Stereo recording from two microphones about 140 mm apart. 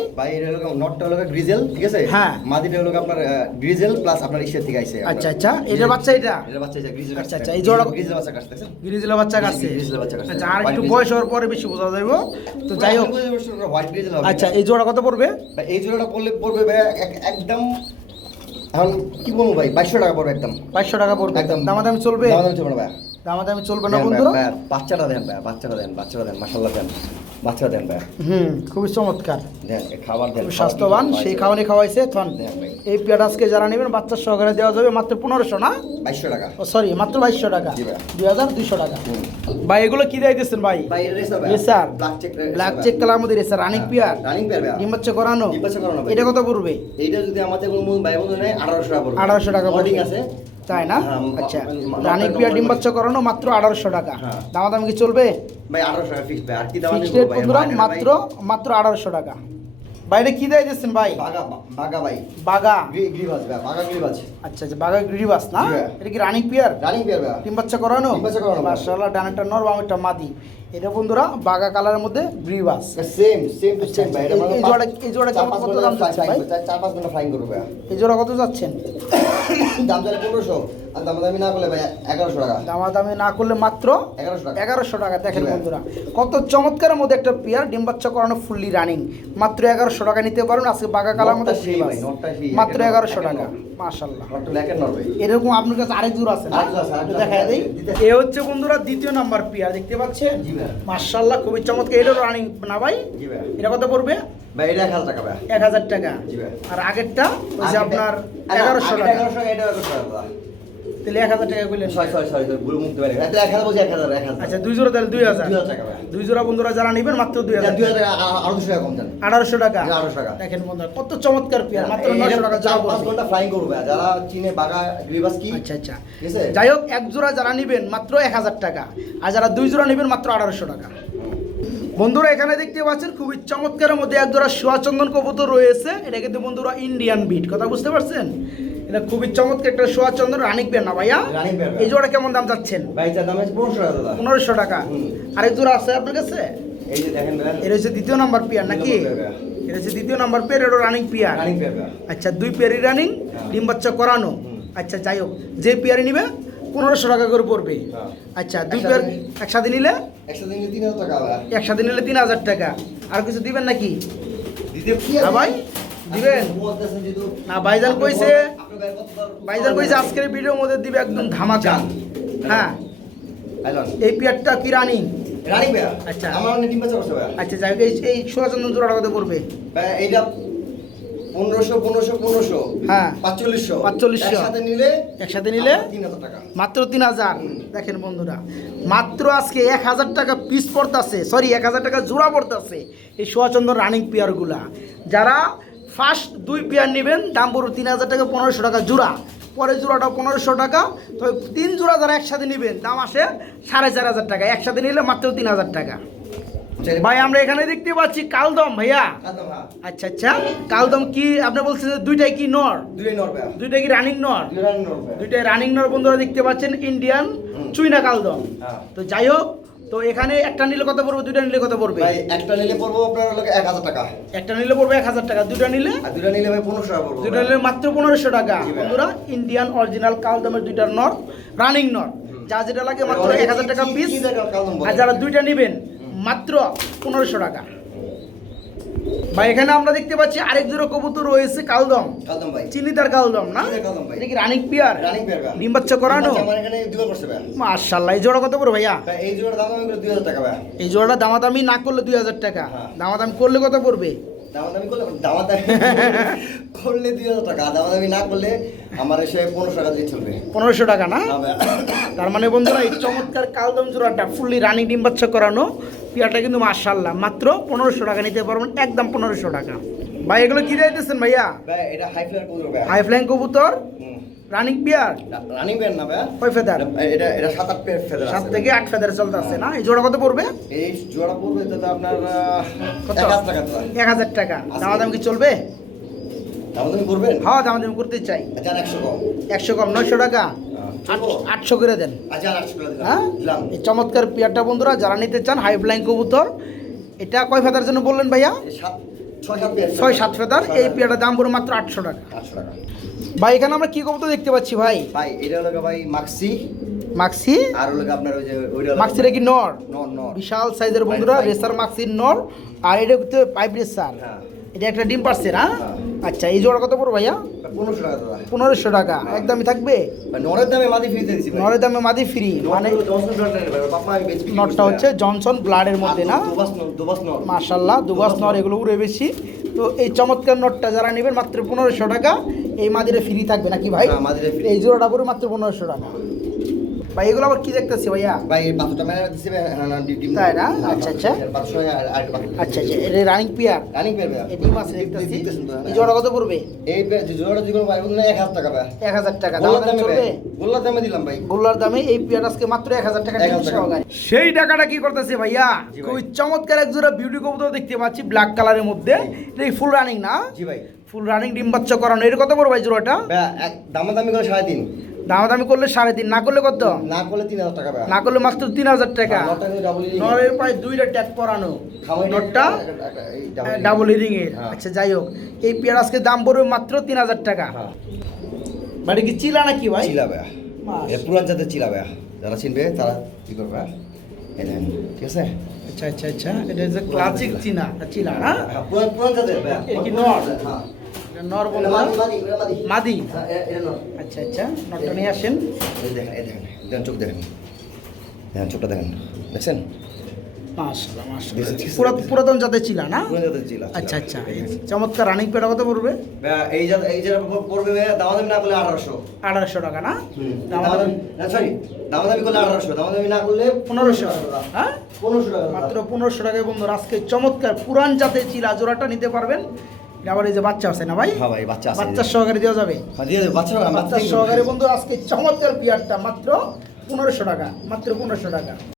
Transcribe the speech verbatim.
বাইরে হলো নটটা হলো গ্রিজেল, ঠিক আছে? হ্যাঁ। মাদিটা হলো আপনার গ্রিজেল প্লাস আপনার এশিয়া থেকে আইছে। আচ্ছা আচ্ছা, এটার বাচ্চা এটা? এটার বাচ্চা এটা গ্রিজেল। আচ্ছা আচ্ছা, এই জোড়া গ্রিজেল বাচ্চা কাটছে, দেখছেন? গ্রিজেল বাচ্চা কাটছে। গ্রিজেল বাচ্চা কাটছে। আচ্ছা, আর একটু বয়স হওয়ার পরে বেশি বোঝা যাবে। তো যাই হোক, হোয়াইট গ্রিজেল হবে। আচ্ছা, এই জোড়া কত পড়বে? এই জোড়াটা পড়লে পড়বে ভাই একদম এখন কি বলবো ভাই, বাইশশো টাকা পড়বে একদম। বাইশশো টাকা পড়বে একদম। দামাদামি চলবে? দামাদামি চলবে না ভাই, দামাদামি চলবে না বন্ধুরা। বাচ্চাটা দেন ভাই, বাচ্চাটা দেন, বাচ্চাটা দেন, মাশাআল্লাহ দেন, বাচ্চাটা দেন ভাই। হুম, খুবই চমৎকার। দেন খাবার দেন, স্বাস্থ্যবান, সেই খাওয়ানি খাওয়াইছে। তখন এই পেয়ারাজকে যারা নেবেন বাচ্চার সহকারে দেওয়া যাবে মাত্র পনেরোশো না বাইশশো টাকা। ও সরি, মাত্র বাইশশো টাকা, দুই হাজার দুইশো টাকা। ভাই এগুলো কি দিতেছেন ভাই? ভাই racer, black check, black check colour মধ্যে racer, running pair. Running pair ভাই, ডিম বাচ্চা করানো। ডিম বাচ্চা করানো। এটা কত পড়বে? এইটা যদি আমাদের কোনো ভাই বন্ধু নেয় আঠারোশো টাকা পড়বে। আঠারোশো টাকা বোর্ডিং আছে, তাই না? আচ্ছা, রানিং পেয়ার ডিম বাচ্চা করানো মাত্র আঠারোশো টাকা। দামাদামি কি চলবে ভাই? আঠারোশো টাকা ফিক্সড ভাই। আর কি দাম ফিক্সড বন্ধুরা? মাত্র মাত্র আঠারোশো টাকা। বাইরে কি দেয় দিচ্ছেন ভাই? বাগা, বাগা ভাই, বাগা গ্রিবাস ভাই, বাগা গ্রিবাস। আচ্ছা আচ্ছা, বাগা গ্রিবাস না? এটা কি রানিং পেয়ার? রানিং পেয়ার ভাই, ডিম বাচ্চা করানো। ডিম বাচ্চা করানো মাশাআল্লাহ। ডানাটা নর, বামটা মাদি। এটা বন্ধুরা বাগা কালারের মধ্যে গ্রিবাস, সেম সেম টু সেম ভাই। এই জোড়া এই জোড়া কত দাম যাচ্ছে ভাই? চার পাঁচ ঘন্টা ফ্লাইং করবে ভাই। এই জোড়া কত যাচ্ছেন? দাম যাচ্ছে পনেরোশো, আর দামাদামি না করলে ভাই এগারোশো টাকা। দামাদামি না করলে মাত্র এগারোশো টাকা। এগারোশো টাকা। দেখেন বন্ধুরা কত চমৎকারের মধ্যে একটা পেয়ার, ডিম বাচ্চা করানো, ফুললি রানিং, মাত্র এগারোশো টাকা নিতে পারবেন। আজকে বাগা কালার মধ্যে মাত্র এগারোশো টাকা। মাশাআল্লাহ, এরকম আপনার কাছে আরেক জোড়া আছে, দেখাই দেই। এ হচ্ছে বন্ধুরা দ্বিতীয় নাম্বার পেয়ার, দেখতে পাচ্ছেন? মাশাআল্লাহ, খুবই চমৎকার। এটা রানিং না ভাই? এটা কত পড়বে ভাই? এটা এক হাজার টাকা ভাই। এক হাজার টাকা। আর আগেরটা ওই যে আপনার এগারোশো টাকা। এগারোশো টাকা, এটা এগারোশো টাকা। তাহলে এক হাজার টাকা কইলেন? সরি সরি সরি, ভুল মুক্ত পারে। তাহলে এক হাজার বলছি, এক হাজার, এক হাজার। আচ্ছা, দুই জোড়া তাহলে দুই হাজার। দুই হাজার টাকা ভাই। দুই জোড়া বন্ধুরা যারা নেবেন মাত্র দুই হাজার। দুই হাজার আর দুশো টাকা কম দেন। আঠারোশো টাকা। আঠারোশো টাকা। দেখেন বন্ধুরা কত চমৎকার পেয়ার, মাত্র নয়শো টাকা। চার পাঁচ ঘন্টা ফ্লাইং করবে যারা চিনে বাগা গ্রিবাস কি। আচ্ছা আচ্ছা, ঠিক আছে। যাই হোক, এক জোড়া যারা নেবেন মাত্র এক হাজার টাকা, আর যারা দুই জোড়া নেবেন মাত্র আঠারোশো টাকা। বন্ধুরা এখানে দেখতে পাচ্ছেন খুবই চমৎকারের মধ্যে এক জোড়া সোয়াচন্দন কবুতর রয়েছে। এটা কিন্তু বন্ধুরা ইন্ডিয়ান বিট, কথা বুঝতে পারছেন? এটা খুবই চমৎকার একটা সোয়াচন্দন রানিং পেয়ার না ভাইয়া? Running pair. এই জোড়া কেমন দাম যাচ্ছেন ভাই? এর দাম আছে পনেরোশো টাকা। পনেরোশো টাকা। আরেক জোড়া আছে আপনার কাছে? এই যে দেখেন ভাই, এটা হচ্ছে দ্বিতীয় নাম্বার পেয়ার নাকি? এটা হচ্ছে দ্বিতীয় নাম্বার পেয়ার, এটা রানিং পেয়ার। Running pair. আচ্ছা, দুই পেয়ারই রানিং, ডিম বাচ্চা করানো। আচ্ছা, যাই হোক, যে পেয়ারই নিবে পনেরোশো টাকা করে পড়বে। আচ্ছা, দুই পেয়ার একসাথে নিলে একসাথে নিলে তিন হাজার টাকা। একসাথে নিলে তিন হাজার টাকা। আর কিছু দিবেন নাকি? দিতে কি ভাই দিবেন না? ভাইজান কইছে, ভাইজান কইছে আজকের ভিডিওর মধ্যে দিবে একদম ধামাকা। হ্যাঁ, এই পেয়ারটা কি রানিং? Running pair. আচ্ছা, আমার ডিম বাচ্চা করছে ভাই। আচ্ছা, যাই হোক, এই এই সোয়াচন্দন জোড়া কত পড়বে ভাই? এইটা পনেরোশো পনেরোশো পনেরোশো। হ্যাঁ, পাঁচচল্লিশশো। পাঁচচল্লিশশো একসাথে নিলে একসাথে নিলে তিন হাজার টাকা, মাত্র তিন হাজার। দেখেন বন্ধুরা, মাত্র আজকে এক হাজার টাকা পিস পড়তেছে, সরি এক হাজার টাকা জোড়া পড়তেছে এই সোয়াচন্দন রানিং পেয়ারগুলা। যারা ফার্স্ট দুই পেয়ার নেবেন দাম পড়বে তিন হাজার টাকা, পনেরোশো টাকা জোড়া। পরের জোড়াটা পনেরোশো টাকা। তবে তিন জোড়া যারা একসাথে নেবেন দাম আসে সাড়ে চার হাজার টাকা, একসাথে নিলে মাত্র তিন হাজার টাকা। ভাই আমরা এখানে দেখতে পাচ্ছি কালদম ভাইয়া। আচ্ছা আচ্ছা, কালদম কি আপনি বলছেন দুইটাই কি নর? দুইটাই নর ভাই। দুইটাই কি রানিং নর? দুইটাই রানিং নর বন্ধুরা দেখতে পাচ্ছেন, ইন্ডিয়ান চুইনা কালদম। তো যাই হোক, তো এখানে একটা নিলে কত পড়বে, দুইটা নিলে কত পড়বে? ভাই একটা নিলে পড়বো আপনার হলো এক হাজার টাকা। একটা নিলে পড়বে এক হাজার টাকা, দুইটা নিলে আর দুইটা নিলে ভাই পনেরোশো টাকা পড়বে। দুইটা নিলে মাত্র পনেরোশো টাকা। বন্ধুরা ইন্ডিয়ান অরিজিনাল কালদমের দুইটার নর, রানিং নর, যা যেটা লাগে মাত্র এক হাজার টাকা পিস। আর যারা দুইটা নেবেন মাত্র পনেরোশো টাকা। ভাই এখানে আমরা দেখতে পাচ্ছি আরেক জোড়া কবুতর রয়েছে কালদম। কালদম ভাই চিনিদার কালদম না? এটা কি রানিং পেয়ার? রানিং পেয়ার ভাই। ডিম বাচ্চা করানো? আমার এখানে দুইবার করছে ভাই। মাশাআল্লাহ। এই জোড়া কত পড়বে ভাইয়া? ভাই এই জোড়ার দাম আমি দুই হাজার টাকা ভাই। এই জোড়াটা দামাদামি না করলে দুই হাজার টাকা। দামাদামি করলে কত পড়বে? দামাদামি করলে দামাদামি করলে দুই হাজার টাকা, দামাদামি না করলে আমার এসে পনেরোশো টাকা দিয়ে চলবে। পনেরোশো টাকা না? তার মানে বন্ধুরা এই চমৎকার কালদম জোড়াটা ফুললি রানিং ডিম বাচ্চা করানো পেয়ারটা কিন্তু মাশাআল্লাহ মাত্র পনেরোশো টাকা নিতে পারবেন, একদম পনেরোশো টাকা। ভাই এগুলো কি দিতেছেন ভাইয়া? ভাই এটা হাই ফ্লাইং কবুতর ভাই। হাই ফ্লাইং কবুতর রানিং পেয়ার? রানিং পেয়ার না ভাই। কয় ফেদার? এটা এটা সাত আট ফেদার, সাত থেকে আট ফেদার চলতেছে না? এই জোড়া কত পড়বে? এই জোড়া পড়বে তো আপনার এক হাজার টাকা। এক হাজার টাকা। দাম কি চলবে? দামাদামি করবেন? হ্যাঁ দামাদামি করতে চাই। আচ্ছা একশো কম। একশো কম নয়শো টাকা। আটশো করে দেন। আচ্ছা আটশো করে দেন। হ্যাঁ এই চমৎকার পেয়ারটা বন্ধুরা যারা নিতে চান হাই ফ্লাইং কবুতর, এটা কয় ফেদার জন্য বললেন ভাইয়া? ছয় সাত ফেদার। এই পেয়ারটার দাম পড়বে মাত্র আটশো টাকা। আটশো টাকা। ভাই এখানে আমরা কি কবুতর দেখতে পাচ্ছি ভাই? ভাই এটা হলো ভাই মাক্সি। মাক্সি আর হলো আপনার ওই যে ওইটা মাক্সিটা কি নর? নর নর বিশাল সাইজের বন্ধুরা, রেসার মাক্সির নর। আর এটা হচ্ছে পাইপ রেসার। হ্যাঁ এটা একটা ডিম পারছে না? আচ্ছা এই জোড়া কত পড়বে ভাইয়া? পনেরোশো টাকা। পনেরোশো টাকা একদমই থাকবে। নরের দামে মাদি ফ্রি দিয়েছি। নরের দামে মাদি ফ্রি মানে নরটা হচ্ছে জনসন ব্লাডের মধ্যে না? মাশাআল্লাহ দুবাস নর, এগুলো উড়ে বেশি। তো এই চমৎকার নটটা যারা নেবেন মাত্র পনেরোশো টাকা। এই মাদিরে ফ্রি থাকবে নাকি ভাই? এই জোড়াটা পড়বে মাত্র পনেরোশো টাকা। ভাই এগুলো আবার কি দেখতেছি ভাইয়া? ভাই বাচ্চাটা মানে দিছে তাই না? আচ্ছা আচ্ছা আচ্ছা আচ্ছা এটা রানিং পেয়ার। রানিং পেয়ার ভাই। এই ডিম আছে দেখতেছি। এই জোড়া কত পড়বে? এই জোড়াটা দিবেন ভাই বলুন এক হাজার টাকা ভাই। এক হাজার টাকা দাম চলবে? গোল্লার দামে দিলাম ভাই। গোল্লার দামে এই পেয়ার আজকে মাত্র এক হাজার টাকা ডিম সহকারে। সেই টাকাটা কি করতেছে ভাইয়া? খুব চমৎকার এক জোড়া বিউটি কবুতর দেখতে পাচ্ছি ব্ল্যাক কালারের মধ্যে। এই ফুল রানিং না? জি ভাই ফুল রানিং ডিম বাচ্চা করানো। এর কত পড়বে ভাই জোড়াটা? ভাই দামাদামি করে সাড়ে তিন। দামাদামি করলে সাড়ে তিন, না করলে কত? না করলে তিন হাজার টাকা। না করলে মাত্র তিন হাজার টাকা। নরের প্রায় দুইটা ট্যাগ পরানো, নটটা ডাবল হিরিং এর। আচ্ছা যাই হোক এই পেয়ার আজকে দাম পড়বে মাত্র তিন হাজার টাকা। মানে কি চিলা নাকি ভাই? চিলা ভাই, পুরান জাতের চিলা ভাই। যারা চিনবে তারা কি করবে ঠিক আছে। আচ্ছা আচ্ছা আচ্ছা এটা হচ্ছে ক্লাসিক চিনা চিলা না? পুরান পুরান জাতের ভাই। এই কি নর? হ্যাঁ নর বলে মাদি মাদি। হ্যাঁ এটা নর। আচ্ছা আচ্ছা নটটা নিয়ে আসেন। এই দেখেন এই দেখেন দেখেন চোখ দেখেন, দেখেন চোখটা দেখেন, দেখছেন? মাশাআল্লাহ মাশাআল্লাহ পুরো পুরাতন জাতের চিলা না? পুরাতন জাতের চিলা। আচ্ছা আচ্ছা চমৎকার রানিং পেটা কত পড়বে? এই জাত এই জাত পড়বে দামাদামি না করলে আঠারোশো। আঠারোশো টাকা না? দামাদামি না সরি দামাদামি করলে আঠারোশো, দামাদামি না করলে পনেরোশো। হ্যাঁ পনেরোশো টাকা মাত্র। পনেরোশো টাকায় বন্ধুরা আজকে চমৎকার পুরান জাতের চিলা জোড়াটা নিতে পারবেন। আবার এই যে বাচ্চা আছে না ভাই? হ্যাঁ ভাই বাচ্চা আছে। বাচ্চা সহকারে দেওয়া যাবে? হ্যাঁ দিয়ে দেব বাচ্চা বাচ্চা সহকারে বন্ধু আজকে চমৎকার পেয়ারটা মাত্র পনেরোশো টাকা। মাত্র পনেরোশো টাকা।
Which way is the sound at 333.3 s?
25° right (ahead or behind).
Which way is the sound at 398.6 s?
70° left (ahead or behind).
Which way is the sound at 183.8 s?
65° left (ahead or behind).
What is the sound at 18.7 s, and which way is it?
Speech, 40° left (ahead or behind).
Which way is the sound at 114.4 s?
10° left (ahead or behind).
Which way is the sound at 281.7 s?
45° left (ahead or behind).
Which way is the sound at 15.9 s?
90° left.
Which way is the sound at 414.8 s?
10° right (ahead or behind).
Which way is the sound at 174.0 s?
20° left (ahead or behind).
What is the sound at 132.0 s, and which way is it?
A man's voice, 20° left (ahead or behind).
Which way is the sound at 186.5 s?
70° left (ahead or behind).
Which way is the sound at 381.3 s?
60° left (ahead or behind).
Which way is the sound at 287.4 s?
15° left (ahead or behind).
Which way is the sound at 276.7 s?
35° left (ahead or behind).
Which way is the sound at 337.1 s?
15° right (ahead or behind).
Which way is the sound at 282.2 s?
30° left (ahead or behind).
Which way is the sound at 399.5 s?
45° left (ahead or behind).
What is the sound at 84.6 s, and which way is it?
A woman's voice, centre (ahead or behind).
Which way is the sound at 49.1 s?
5° right (ahead or behind).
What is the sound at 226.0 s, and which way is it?
A man's voice, 20° left (ahead or behind).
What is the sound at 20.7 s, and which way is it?
A man's voice, 20° right (ahead or behind).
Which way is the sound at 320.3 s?
90° left.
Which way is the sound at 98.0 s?
10° left (ahead or behind).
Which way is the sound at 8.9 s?
25° left (ahead or behind).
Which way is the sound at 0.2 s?
75° left (ahead or behind).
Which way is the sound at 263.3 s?
20° right (ahead or behind).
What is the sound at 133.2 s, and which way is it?
Speech, 5° left (ahead or behind).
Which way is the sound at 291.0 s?
50° left (ahead or behind).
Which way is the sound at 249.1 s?
80° left.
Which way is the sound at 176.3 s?
70° left (ahead or behind).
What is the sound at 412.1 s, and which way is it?
A man's voice, 80° left.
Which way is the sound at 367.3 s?
45° right (ahead or behind).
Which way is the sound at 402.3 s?
35° left (ahead or behind).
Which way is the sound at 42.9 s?
10° right (ahead or behind).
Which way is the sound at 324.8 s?
30° left (ahead or behind).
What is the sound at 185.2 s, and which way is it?
Speech, 35° left (ahead or behind).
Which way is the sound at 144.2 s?
15° left (ahead or behind).